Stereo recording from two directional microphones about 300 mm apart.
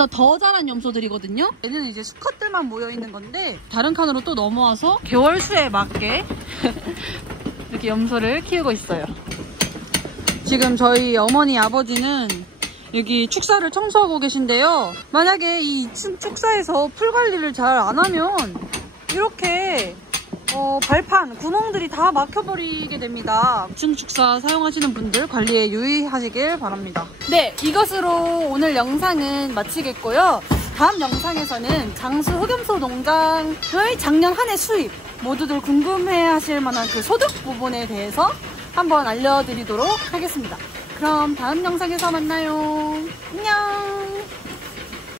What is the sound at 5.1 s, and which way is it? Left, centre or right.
Speech, centre.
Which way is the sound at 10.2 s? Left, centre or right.
Centre.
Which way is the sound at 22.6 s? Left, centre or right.
Centre.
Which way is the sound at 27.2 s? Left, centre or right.
Centre.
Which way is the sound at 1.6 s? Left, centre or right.
Centre.